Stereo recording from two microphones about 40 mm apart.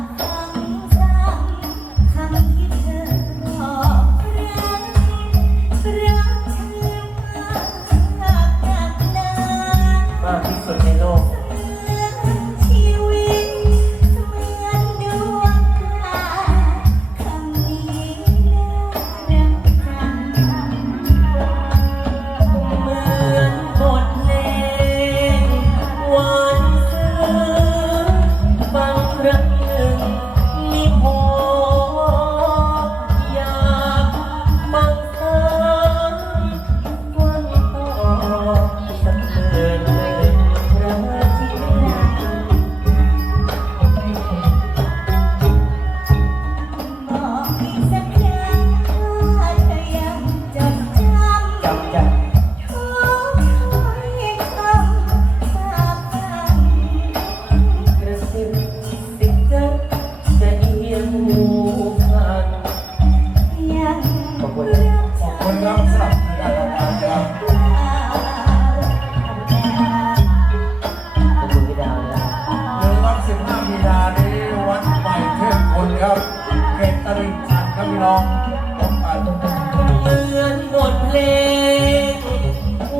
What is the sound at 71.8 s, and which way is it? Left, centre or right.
Music, left.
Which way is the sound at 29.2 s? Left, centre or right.
Left.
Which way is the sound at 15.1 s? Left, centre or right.
Right.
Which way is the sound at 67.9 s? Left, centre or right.
Right.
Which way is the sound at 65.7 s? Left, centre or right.
Left.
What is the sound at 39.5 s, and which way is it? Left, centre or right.
Music, left.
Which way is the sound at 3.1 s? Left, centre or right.
Right.